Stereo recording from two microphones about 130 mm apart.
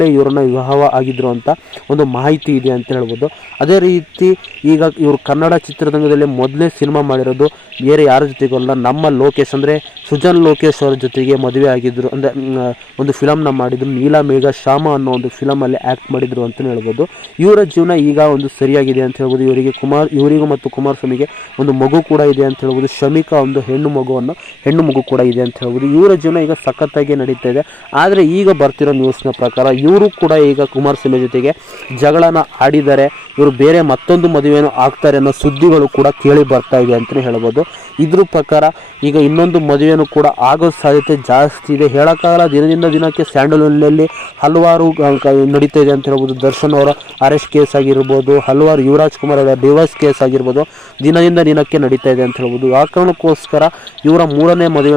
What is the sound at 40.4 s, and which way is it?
Speech, 15° left (ahead or behind).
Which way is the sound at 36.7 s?
10° right (ahead or behind).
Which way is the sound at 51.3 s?
10° right (ahead or behind).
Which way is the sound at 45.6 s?
10° right (ahead or behind).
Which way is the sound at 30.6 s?
20° right (ahead or behind).